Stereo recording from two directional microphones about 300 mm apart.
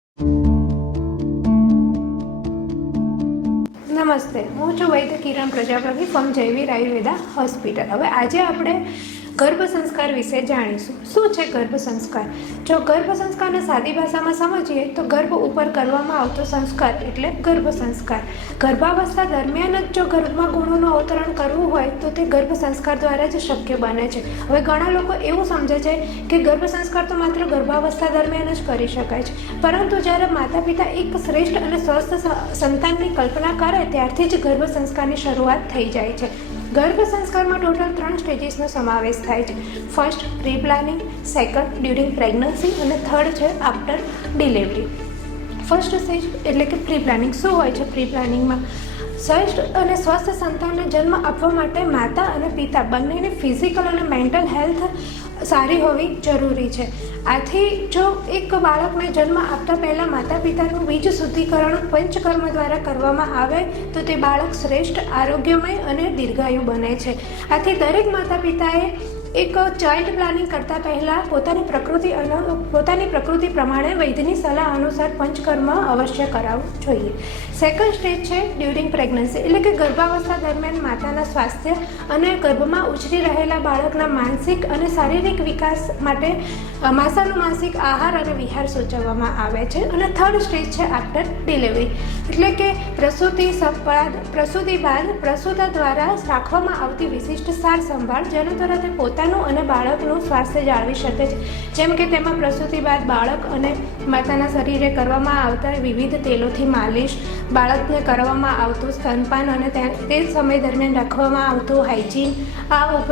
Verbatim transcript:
નમસ્તે, હું છું વૈદ્ય કિરણ પ્રજાપતિ ફ્રોમ જયવીર આયુર્વેદા હોસ્પિટલ. હવે આજે આપણે ગર્ભ સંસ્કાર વિશે જાણીશું. શું છે ગર્ભ સંસ્કાર? જો ગર્ભ સંસ્કારને સાદી ભાષામાં સમજીએ તો ગર્ભ ઉપર કરવામાં આવતો સંસ્કાર એટલે ગર્ભ સંસ્કાર. ગર્ભાવસ્થા દરમિયાન જ જો ગર્ભમાં ગુણોનું અવતરણ કરવું હોય તો તે ગર્ભ સંસ્કાર દ્વારા જ શક્ય બને છે. હવે ઘણા લોકો એવું સમજે છે કે ગર્ભ સંસ્કાર તો માત્ર ગર્ભાવસ્થા દરમિયાન જ કરી શકાય છે, પરંતુ જ્યારે માતા પિતા એક શ્રેષ્ઠ અને સ્વસ્થ સંતાનની કલ્પના કરે ત્યારથી જ ગર્ભ સંસ્કારની શરૂઆત થઈ જાય છે. ગર્ભ સંસ્કારમાં ટોટલ ત્રણ સ્ટેજીસનો સમાવેશ થાય છે. First pre planning, second during pregnancy અને થર્ડ છે આફ્ટર ડિલિવરી. ફર્સ્ટ સ્ટેજ એટલે કે પ્રી પ્લાનિંગ. શું હોય છે પ્રી પ્લાનિંગમાં? શ્રેષ્ઠ અને સ્વસ્થ સંતાનને જન્મ આપવા માટે માતા અને પિતા બંનેની ફિઝિકલ અને મેન્ટલ હેલ્થ સારી હોવી જરૂરી છે. આથી જો એક બાળકને જન્મ આપતા પહેલાં માતા પિતાનું બીજ શુદ્ધિકરણ પંચકર્મ દ્વારા કરવામાં આવે તો તે બાળક શ્રેષ્ઠ, આરોગ્યમય અને દીર્ઘાયુ બને છે. આથી દરેક માતા પિતાએ એક ચાઇલ્ડ પ્લાનિંગ કરતાં પહેલાં પોતાની પ્રકૃતિ અને પોતાની પ્રકૃતિ પ્રમાણે વૈદ્યની સલાહ અનુસાર પંચકર્મ અવશ્ય કરાવવું જોઈએ. સેકન્ડ સ્ટેજ છે ડ્યુરિંગ પ્રેગ્નન્સી, એટલે કે ગર્ભાવસ્થા દરમિયાન માતાના સ્વાસ્થ્ય અને ગર્ભમાં ઉછરી રહેલા બાળકના માનસિક અને શારીરિક વિકાસ માટે માસાનુમાસિક આહાર અને વિહાર સૂચવવામાં આવે છે. અને થર્ડ સ્ટેજ છે આફ્ટર ડિલિવરી, એટલે કે પ્રસૂતિ બાદ પ્રસૂતિ બાદ પ્રસૂતા દ્વારા રાખવામાં આવતી વિશિષ્ટ સાર સંભાળ, જેના દ્વારા તે પોતાનું અને બાળકનું સ્વાસ્થ્ય જાળવી શકે છે. જેમ કે તેમાં પ્રસૂતિ બાદ બાળક અને માતાના શરીરે કરવામાં આવતા વિવિધ તેલોથી માલિશ, બાળકને કરવામાં આવતું સ્તનપાન અને તે સમય દરમિયાન રાખવામાં આવતું હાઇજીન, આ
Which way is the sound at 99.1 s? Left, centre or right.
Centre.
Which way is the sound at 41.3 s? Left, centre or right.
Centre.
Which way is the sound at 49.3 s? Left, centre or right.
Centre.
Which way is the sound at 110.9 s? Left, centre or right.
Centre.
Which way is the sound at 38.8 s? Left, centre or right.
Centre.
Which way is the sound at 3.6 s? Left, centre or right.
Centre.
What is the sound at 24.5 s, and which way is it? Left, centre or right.
A woman's voice, centre.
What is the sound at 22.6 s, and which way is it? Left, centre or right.
A woman's voice, centre.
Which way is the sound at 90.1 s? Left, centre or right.
Centre.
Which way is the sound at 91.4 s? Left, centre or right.
Centre.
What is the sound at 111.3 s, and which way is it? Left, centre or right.
A woman's voice, centre.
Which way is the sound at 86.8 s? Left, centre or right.
Centre.